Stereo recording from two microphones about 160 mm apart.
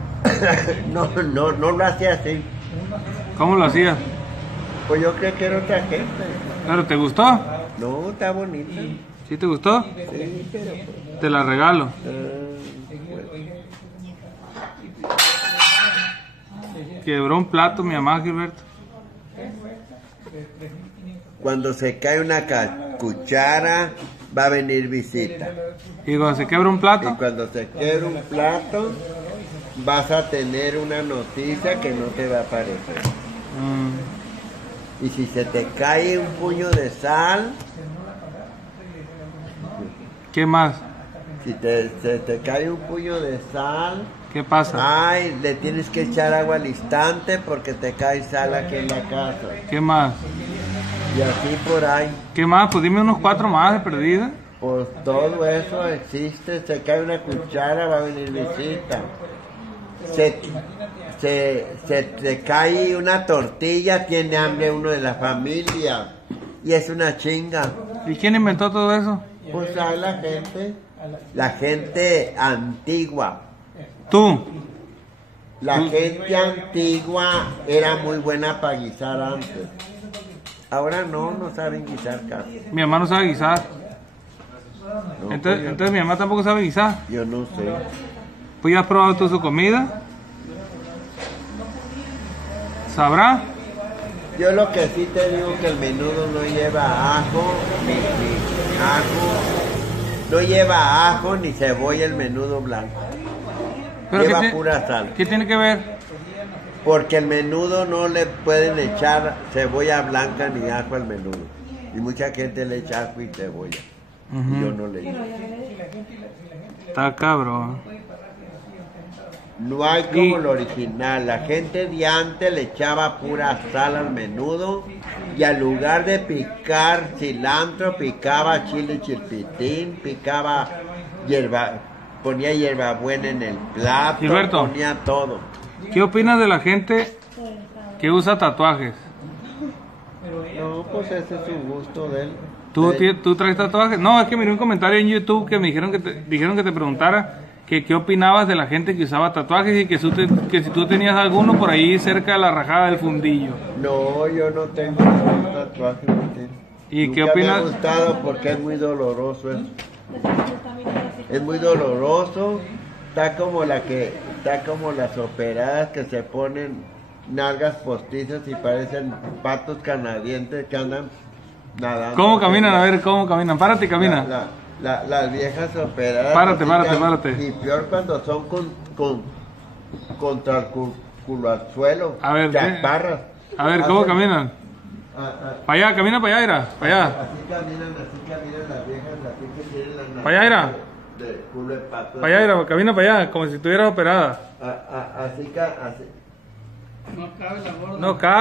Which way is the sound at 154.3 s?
5° right (ahead or behind).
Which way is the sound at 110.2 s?
15° right (ahead or behind).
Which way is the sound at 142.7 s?
5° right (ahead or behind).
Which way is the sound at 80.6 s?
15° right (ahead or behind).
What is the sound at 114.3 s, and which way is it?
Speech, 10° right (ahead or behind).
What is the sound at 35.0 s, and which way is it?
A man's voice, 15° right (ahead or behind).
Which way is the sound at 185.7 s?
Centre (ahead or behind).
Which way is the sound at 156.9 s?
5° right (ahead or behind).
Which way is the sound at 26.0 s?
5° right (ahead or behind).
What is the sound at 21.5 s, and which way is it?
A man's voice, 15° right (ahead or behind).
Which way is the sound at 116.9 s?
10° right (ahead or behind).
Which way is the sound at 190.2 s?
5° right (ahead or behind).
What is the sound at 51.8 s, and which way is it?
A man's voice, 10° right (ahead or behind).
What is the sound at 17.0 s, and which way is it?
A man's voice, centre (ahead or behind).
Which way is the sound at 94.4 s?
10° right (ahead or behind).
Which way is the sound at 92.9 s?
Centre (ahead or behind).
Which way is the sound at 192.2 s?
5° right (ahead or behind).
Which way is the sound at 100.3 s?
10° right (ahead or behind).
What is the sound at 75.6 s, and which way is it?
A man's voice, 10° right (ahead or behind).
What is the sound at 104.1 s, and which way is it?
Speech, 10° right (ahead or behind).